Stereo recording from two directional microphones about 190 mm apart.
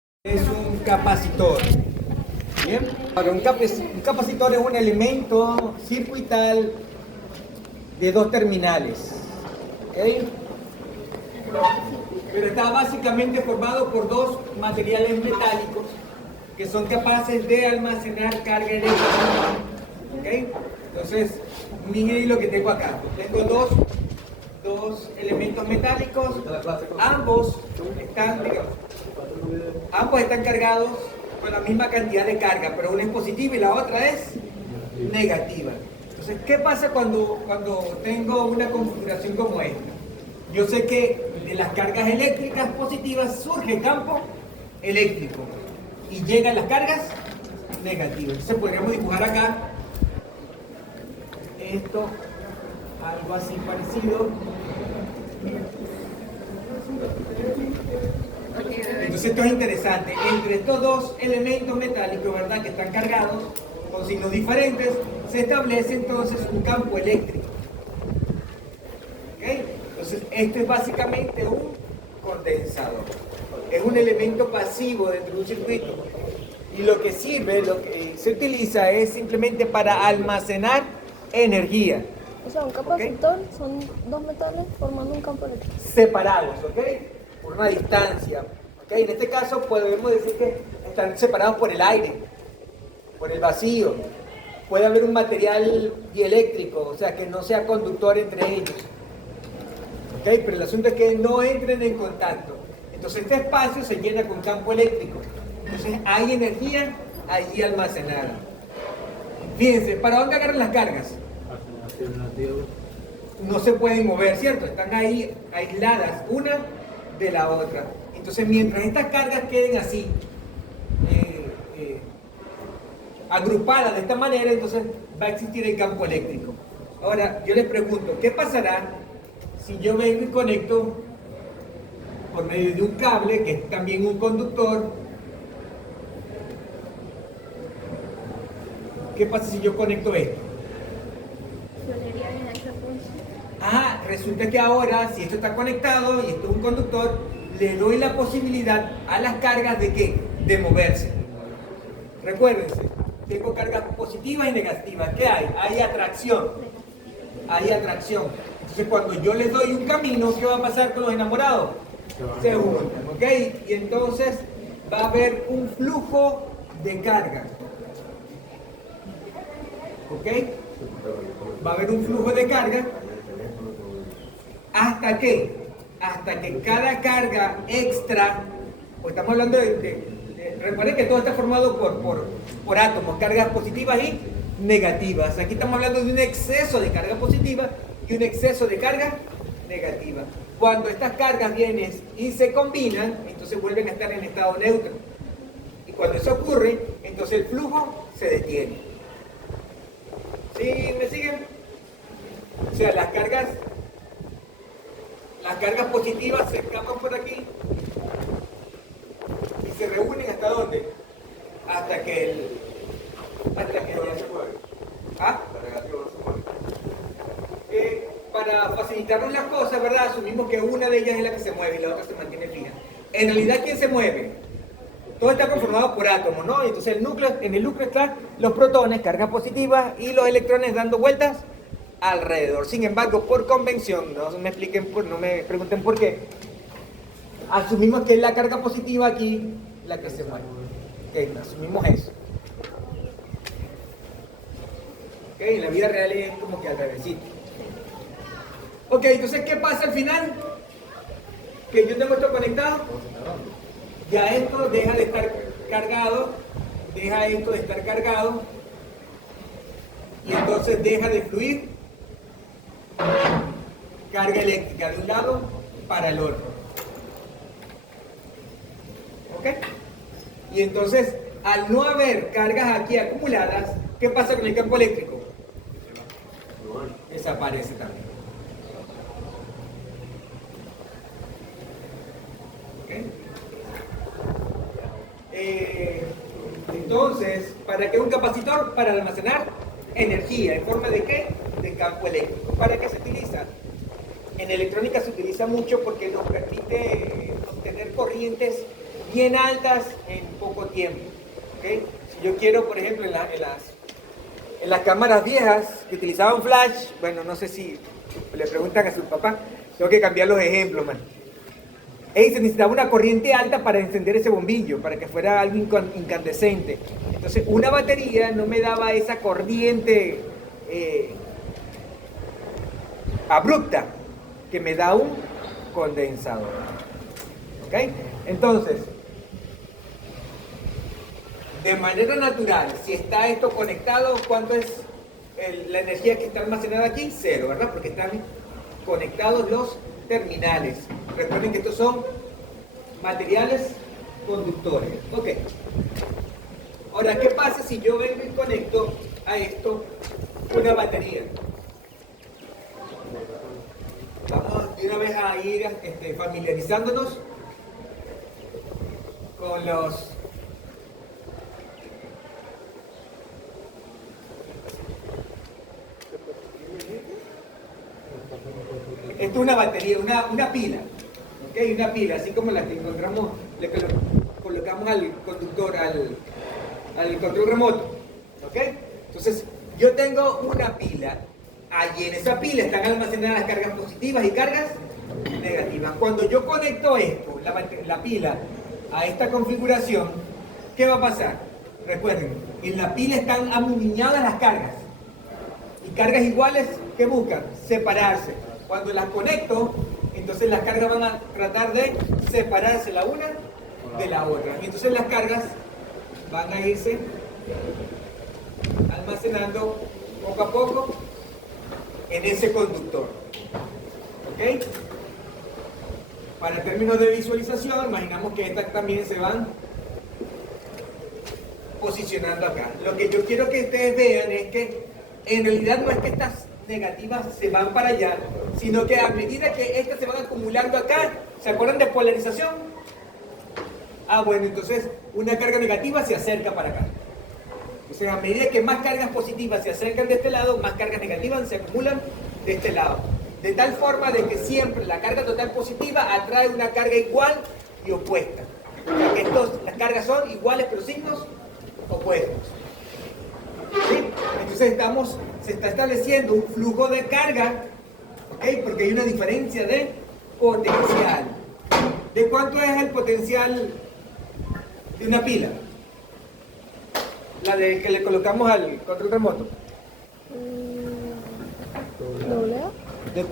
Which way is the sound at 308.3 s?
10° left (ahead or behind).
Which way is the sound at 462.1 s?
40° left (ahead or behind).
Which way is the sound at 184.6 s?
30° left (ahead or behind).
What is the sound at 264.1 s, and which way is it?
A man's voice, 35° left (ahead or behind).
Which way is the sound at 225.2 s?
45° left (ahead or behind).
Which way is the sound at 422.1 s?
40° left (ahead or behind).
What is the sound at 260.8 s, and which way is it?
A man's voice, 35° left (ahead or behind).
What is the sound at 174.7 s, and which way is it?
A woman's voice, 50° left (ahead or behind).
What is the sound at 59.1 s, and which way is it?
A man's voice, 40° left (ahead or behind).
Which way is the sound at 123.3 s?
30° left (ahead or behind).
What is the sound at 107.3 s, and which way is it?
A man's voice, 45° left (ahead or behind).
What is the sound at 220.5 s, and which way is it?
A woman's voice, 50° left (ahead or behind).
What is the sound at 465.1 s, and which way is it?
Speech, 40° left (ahead or behind).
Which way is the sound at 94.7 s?
25° left (ahead or behind).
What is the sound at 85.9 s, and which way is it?
A man's voice, 10° left (ahead or behind).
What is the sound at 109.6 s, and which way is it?
A man's voice, 30° left (ahead or behind).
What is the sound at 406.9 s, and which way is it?
A man's voice, 35° left (ahead or behind).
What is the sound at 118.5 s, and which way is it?
Speech, 35° left (ahead or behind).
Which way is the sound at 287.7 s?
60° left (ahead or behind).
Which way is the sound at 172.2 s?
40° left (ahead or behind).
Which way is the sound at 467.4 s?
40° left (ahead or behind).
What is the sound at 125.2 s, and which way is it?
A man's voice, 40° left (ahead or behind).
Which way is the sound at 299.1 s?
40° left (ahead or behind).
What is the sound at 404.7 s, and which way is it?
A man's voice, 35° left (ahead or behind).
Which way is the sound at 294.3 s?
40° left (ahead or behind).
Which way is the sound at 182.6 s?
40° left (ahead or behind).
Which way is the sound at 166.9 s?
35° left (ahead or behind).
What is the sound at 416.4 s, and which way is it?
A man's voice, 30° left (ahead or behind).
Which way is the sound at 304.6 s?
20° left (ahead or behind).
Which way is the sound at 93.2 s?
25° left (ahead or behind).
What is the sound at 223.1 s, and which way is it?
A woman's voice, 50° left (ahead or behind).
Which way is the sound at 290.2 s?
50° left (ahead or behind).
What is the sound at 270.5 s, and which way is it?
A man's voice, 50° left (ahead or behind).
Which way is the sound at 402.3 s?
40° left (ahead or behind).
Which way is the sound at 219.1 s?
60° left (ahead or behind).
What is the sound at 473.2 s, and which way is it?
Speech, centre (ahead or behind).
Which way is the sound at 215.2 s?
45° left (ahead or behind).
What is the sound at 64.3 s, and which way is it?
A man's voice, 45° left (ahead or behind).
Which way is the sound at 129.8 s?
35° left (ahead or behind).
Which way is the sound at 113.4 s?
45° left (ahead or behind).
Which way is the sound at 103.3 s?
25° left (ahead or behind).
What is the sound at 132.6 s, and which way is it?
Speech, 35° left (ahead or behind).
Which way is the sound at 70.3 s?
40° left (ahead or behind).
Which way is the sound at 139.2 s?
35° left (ahead or behind).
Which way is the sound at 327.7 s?
10° left (ahead or behind).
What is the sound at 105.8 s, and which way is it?
A man's voice, 45° left (ahead or behind).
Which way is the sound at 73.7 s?
45° left (ahead or behind).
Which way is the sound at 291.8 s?
40° left (ahead or behind).